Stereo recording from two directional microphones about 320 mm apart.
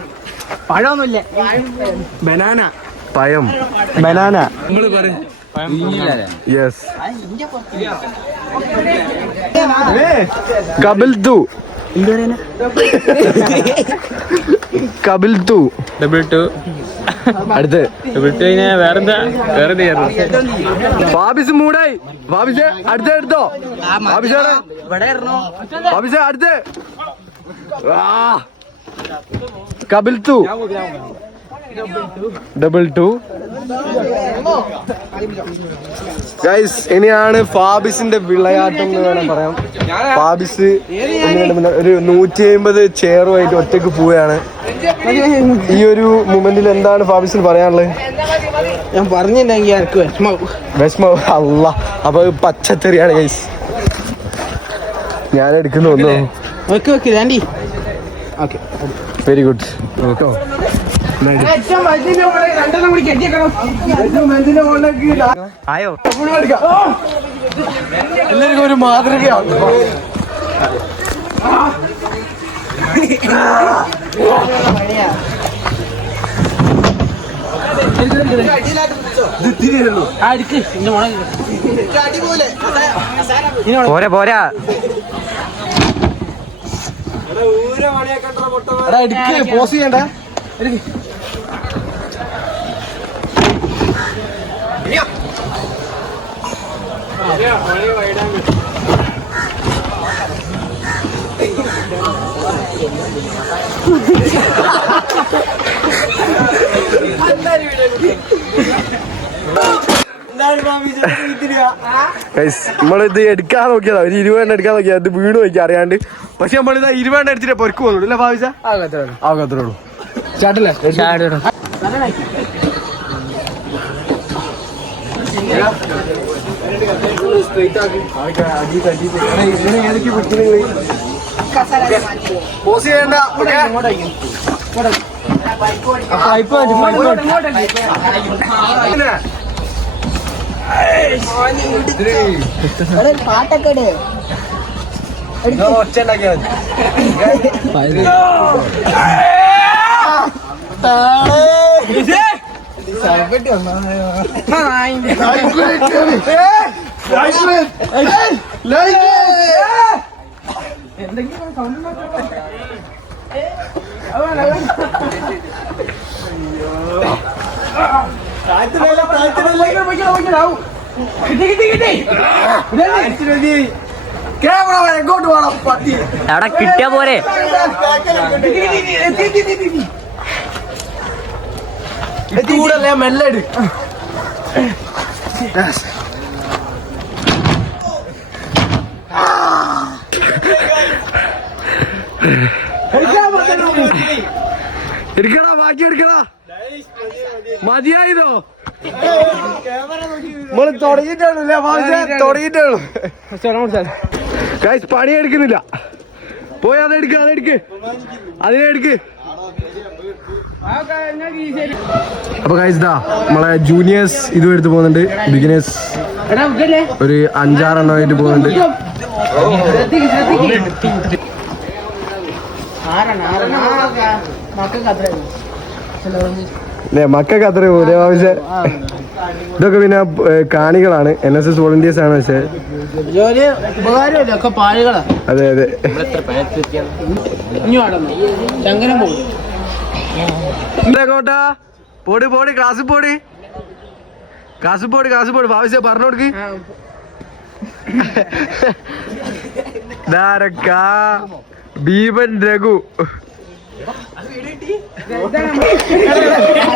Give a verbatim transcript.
പഴമൊന്നുമില്ല. Banana. പഴം. Banana. Yes. Kapil to. Kapil to. Double two. അടുത്ത് വേറെന്താ വേറെ വാബിസ് മൂടായി. വാബിസ് അടുത്ത എടുത്തോ. വാബിസേ വാബിസേ അടുത്ത്. Kapil to. Double two. Guys ഇനിയാണ് ഫാബിസിന്റെ വിളയാട്ടം എന്ന് വേണം പറയാം. ഫാബിസ് ഒരു നൂറ്റി അമ്പത് ചെയറുമായിട്ട് ഒറ്റക്ക് പോവുകയാണ്. ഈ ഒരു മൊമെന്റിൽ എന്താണ് ഫാബിസിന് പറയാനുള്ളത്? ഞാൻ പറഞ്ഞില്ലെങ്കിൽ എനിക്ക് വിഷമാവും. വിഷമാവും. അല്ല അപ്പൊ പച്ചത്തെറിയാണ് ഗൈസ്. ഞാൻ എടുക്കുന്ന ഒന്നോ. Very good. ആയോ എല്ലാവർക്കും ഒരു മാതൃകയാണ്. പോരാ പോരാ പോസ് ചെയ്യണ്ട. നമ്മളിത് എടുക്കാൻ നോക്കിയതാ. ഒരു ഇരുപതെണ്ണം എടുക്കാൻ നോക്കിയാ അത് വീണ് നോക്കിയാ അറിയാണ്ട്. പക്ഷെ നമ്മളിതാ ഇരുപതെണ്ണം എടുത്തിട്ട് പൊരുക്ക് പോകുന്നുള്ളൂ അല്ലേ ഭാവിച്ച? ആകത്തുള്ളൂ. ചാട്ടല്ലേ പോസ് ചെയ്യണ്ട. പാട്ടൊക്കെ ഒച്ചുണ്ടാക്കിയാ എവിടെ കിട്ടിയാ പോരെ? മെല്ലെ എടുക്കണ ബാക്കി എടുക്കണ. മതിയായതോ? നമ്മള് തുടങ്ങിട്ടാണല്ലേ തുടങ്ങിട്ടാണ്. ഗൈസ് പണി എടുക്കുന്നില്ല. പോയി അതെടുക്ക് അതെടുക്ക് അതിനെ എടുക്ക്. അപ്പൊ ഗൈസ് ദാ നമ്മളെ ജൂനിയേഴ്സ് ഇതും എടുത്ത് പോകുന്നുണ്ട്. ബിഗിനേഴ്സ് ഒരു അഞ്ചാറെണ്ണം ആയിട്ട് പോകുന്നുണ്ട്. അല്ലേ മക്കൾക്ക് അത്ര പോലെ ആവശ്യം. ഇതൊക്കെ പിന്നെ കാണികളാണ്, എൻ എസ് എസ് വോളണ്ടിയേഴ്സ് ആണ്. പക്ഷേ അതെ അതെ എങ്ങോട്ടാ പോടി പോടി ക്ലാസ്സിൽ പോടി ക്ലാസ്സിൽ പോടി ക്ലാസ്സിൽ പോടി ആവശ്യം പറഞ്ഞു കൊടുക്ക്. ഭീമൻ രഘു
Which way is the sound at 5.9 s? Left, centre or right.
Centre.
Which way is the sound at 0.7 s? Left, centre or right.
Centre.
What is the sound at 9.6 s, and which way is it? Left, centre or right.
A woman's voice, centre.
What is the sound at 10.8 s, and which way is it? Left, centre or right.
Speech, centre.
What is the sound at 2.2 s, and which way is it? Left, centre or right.
Speech, centre.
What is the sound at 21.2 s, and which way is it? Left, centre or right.
Speech, centre.